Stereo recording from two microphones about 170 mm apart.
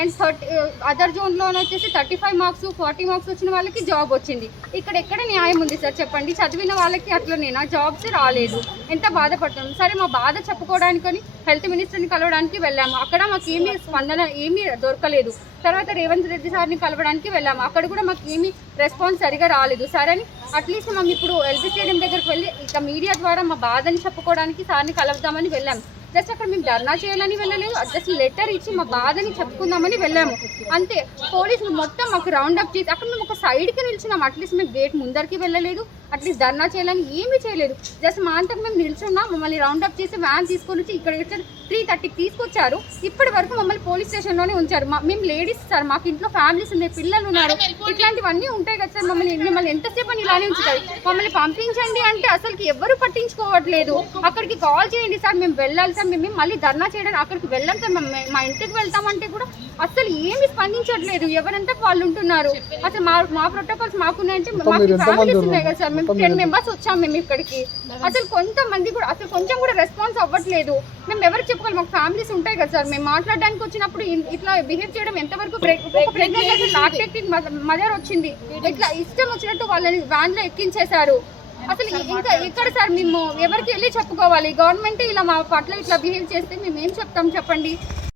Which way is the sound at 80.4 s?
10° right (ahead or behind).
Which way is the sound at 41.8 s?
10° right (ahead or behind).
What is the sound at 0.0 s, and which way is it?
A woman's voice, 10° right (ahead or behind).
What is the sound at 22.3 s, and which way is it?
Speech, 10° right (ahead or behind).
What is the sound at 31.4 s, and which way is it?
Speech, 10° right (ahead or behind).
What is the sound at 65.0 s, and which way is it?
A woman's voice, 5° right (ahead or behind).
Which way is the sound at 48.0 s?
10° right (ahead or behind).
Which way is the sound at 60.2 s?
15° right (ahead or behind).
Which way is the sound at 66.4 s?
10° right (ahead or behind).